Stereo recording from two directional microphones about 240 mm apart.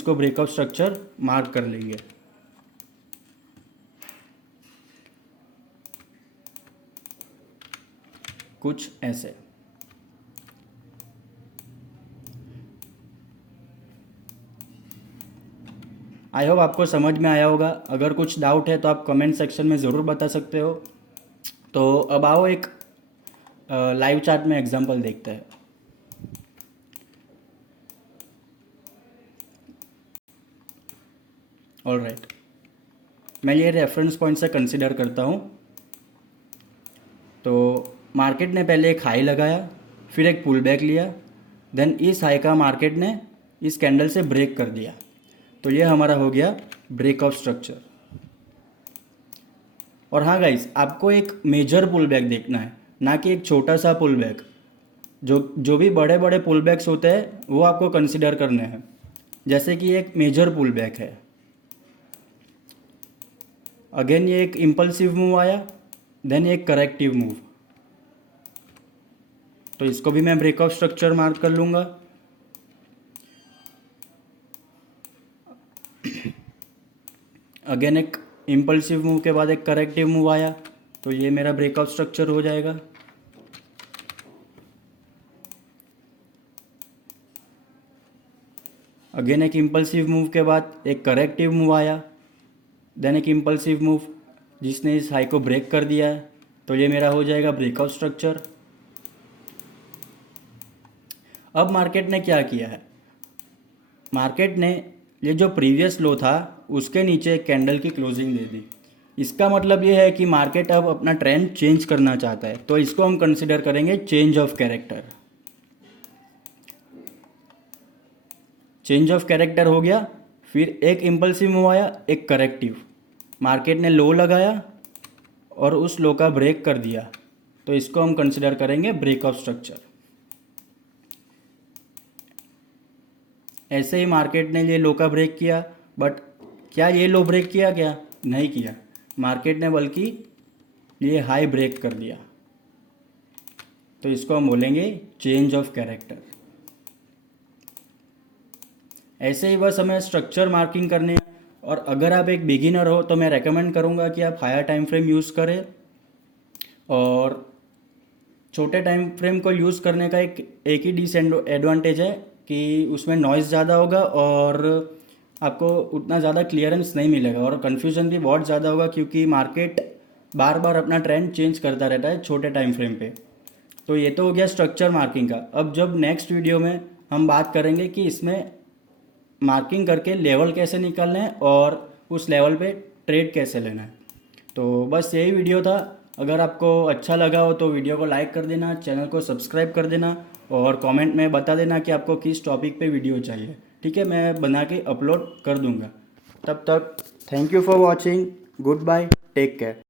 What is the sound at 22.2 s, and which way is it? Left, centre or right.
Speech, right.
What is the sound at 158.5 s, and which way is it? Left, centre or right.
Speech, right.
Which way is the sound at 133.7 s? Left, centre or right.
Right.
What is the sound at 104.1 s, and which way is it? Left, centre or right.
Speech, right.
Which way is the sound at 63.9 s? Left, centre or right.
Right.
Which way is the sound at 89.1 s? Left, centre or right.
Right.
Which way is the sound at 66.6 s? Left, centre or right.
Right.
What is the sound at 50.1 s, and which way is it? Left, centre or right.
Speech, right.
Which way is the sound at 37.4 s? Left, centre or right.
Right.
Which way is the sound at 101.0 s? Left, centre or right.
Right.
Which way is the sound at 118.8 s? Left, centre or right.
Right.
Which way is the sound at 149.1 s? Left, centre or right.
Right.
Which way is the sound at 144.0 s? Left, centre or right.
Right.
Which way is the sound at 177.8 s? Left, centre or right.
Right.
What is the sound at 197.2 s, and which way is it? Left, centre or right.
Speech, centre.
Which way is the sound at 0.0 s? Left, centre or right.
Right.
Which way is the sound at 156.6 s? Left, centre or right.
Right.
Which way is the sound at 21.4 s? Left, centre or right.
Right.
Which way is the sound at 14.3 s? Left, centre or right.
Centre.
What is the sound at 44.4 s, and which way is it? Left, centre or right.
Speech, right.